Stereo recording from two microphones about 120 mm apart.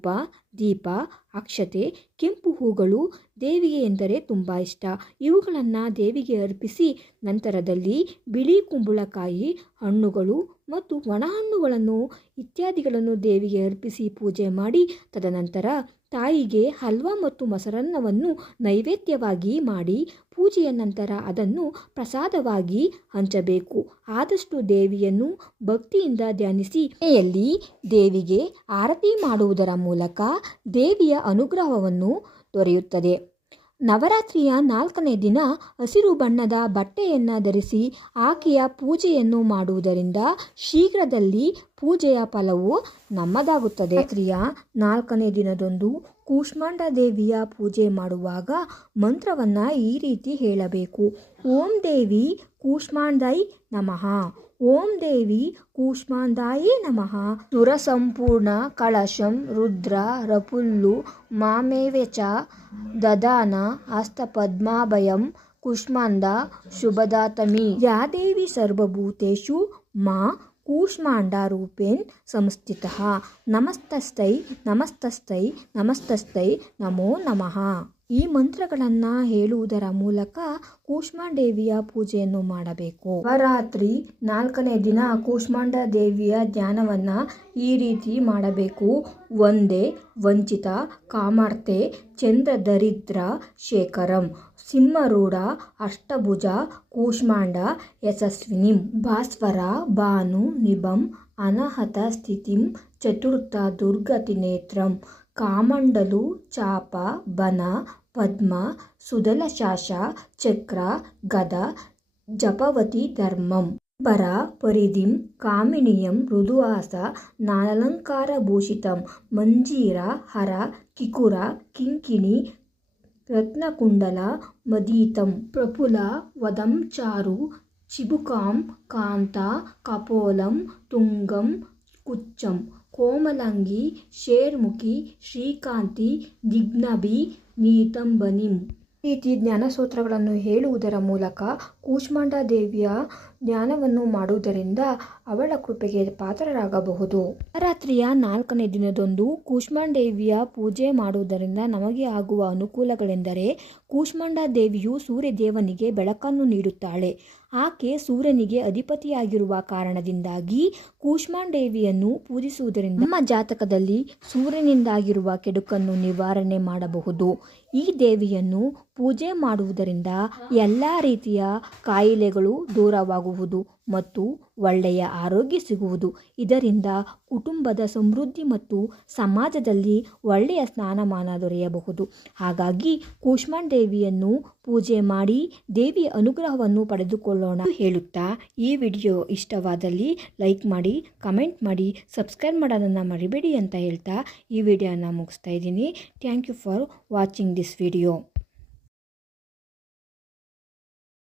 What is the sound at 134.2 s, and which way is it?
Speech, 25° right (ahead or behind).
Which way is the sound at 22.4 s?
50° right (ahead or behind).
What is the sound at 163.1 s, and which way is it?
Speech, 45° right (ahead or behind).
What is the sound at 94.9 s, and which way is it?
A woman's voice, 20° right (ahead or behind).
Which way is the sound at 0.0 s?
50° right (ahead or behind).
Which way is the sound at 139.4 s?
5° right (ahead or behind).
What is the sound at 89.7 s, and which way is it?
Speech, 30° right (ahead or behind).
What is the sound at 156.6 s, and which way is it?
A woman's voice, 75° right (ahead or behind).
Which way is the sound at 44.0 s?
30° right (ahead or behind).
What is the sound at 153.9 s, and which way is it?
A woman's voice, 55° right (ahead or behind).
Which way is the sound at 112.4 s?
25° right (ahead or behind).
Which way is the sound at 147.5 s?
45° right (ahead or behind).